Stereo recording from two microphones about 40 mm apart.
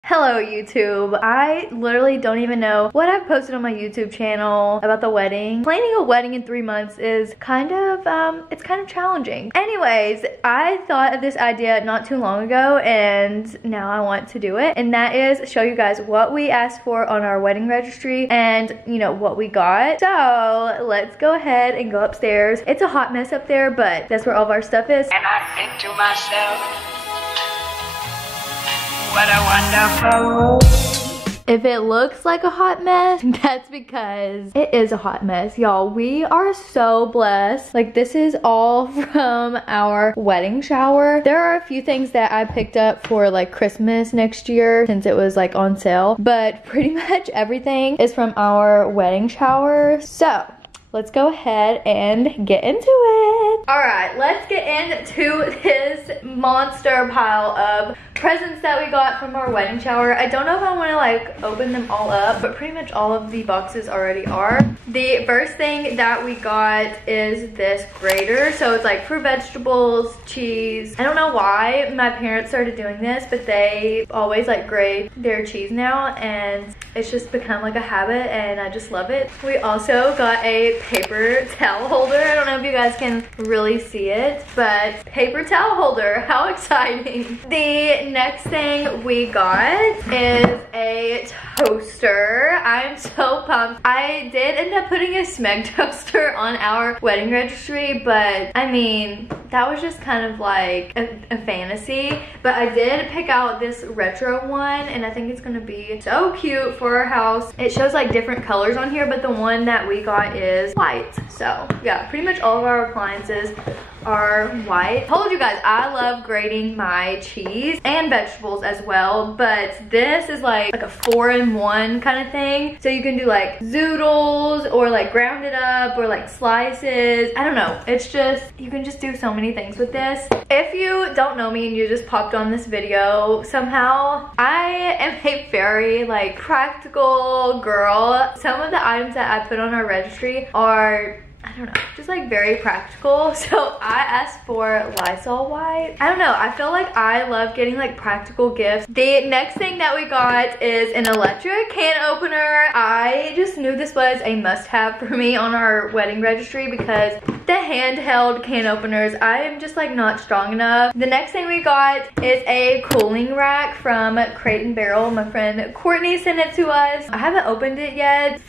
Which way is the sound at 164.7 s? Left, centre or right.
Centre.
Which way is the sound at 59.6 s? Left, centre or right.
Left.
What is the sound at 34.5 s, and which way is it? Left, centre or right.
A woman's voice, left.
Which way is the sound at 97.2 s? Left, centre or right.
Left.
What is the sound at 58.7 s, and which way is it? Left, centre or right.
A woman's voice, left.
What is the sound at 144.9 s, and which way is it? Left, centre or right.
Speech, centre.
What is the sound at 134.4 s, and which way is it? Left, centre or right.
A woman's voice, centre.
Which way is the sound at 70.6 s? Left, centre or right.
Centre.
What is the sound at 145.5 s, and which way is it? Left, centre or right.
Speech, left.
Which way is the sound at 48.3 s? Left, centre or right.
Left.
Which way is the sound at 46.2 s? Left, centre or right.
Centre.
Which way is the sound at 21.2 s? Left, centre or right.
Centre.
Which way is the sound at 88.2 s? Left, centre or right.
Left.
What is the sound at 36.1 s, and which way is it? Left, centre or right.
A woman's voice, left.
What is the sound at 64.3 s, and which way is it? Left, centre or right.
Speech, left.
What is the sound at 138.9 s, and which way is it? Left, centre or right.
A woman's voice, centre.